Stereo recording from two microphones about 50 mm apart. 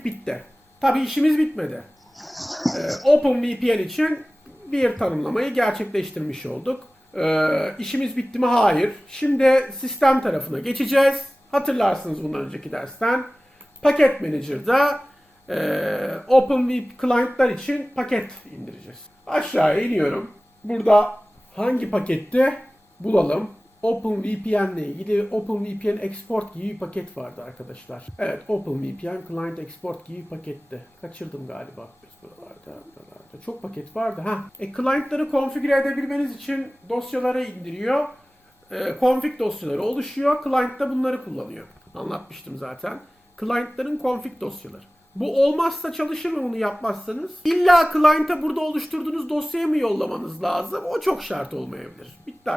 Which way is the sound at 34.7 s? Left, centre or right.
Centre.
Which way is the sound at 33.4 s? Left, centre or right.
Centre.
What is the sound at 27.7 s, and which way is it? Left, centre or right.
Speech, left.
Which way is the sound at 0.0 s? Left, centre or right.
Centre.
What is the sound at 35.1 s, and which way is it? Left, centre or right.
A woman's voice, centre.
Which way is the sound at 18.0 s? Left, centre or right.
Centre.